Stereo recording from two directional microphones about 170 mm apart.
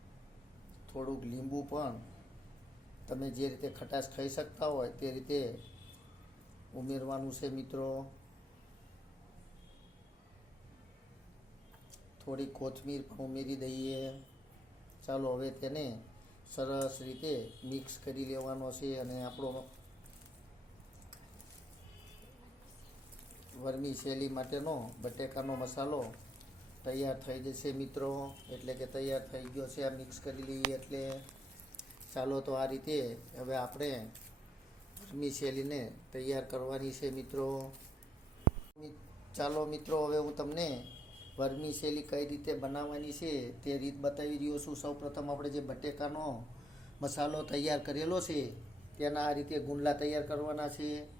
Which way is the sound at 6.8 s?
15° left (ahead or behind).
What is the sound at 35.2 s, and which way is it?
Speech, 5° left (ahead or behind).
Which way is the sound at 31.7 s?
Centre (ahead or behind).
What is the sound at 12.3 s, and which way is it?
Speech, 25° left (ahead or behind).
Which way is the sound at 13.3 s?
5° left (ahead or behind).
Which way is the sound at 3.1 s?
10° left (ahead or behind).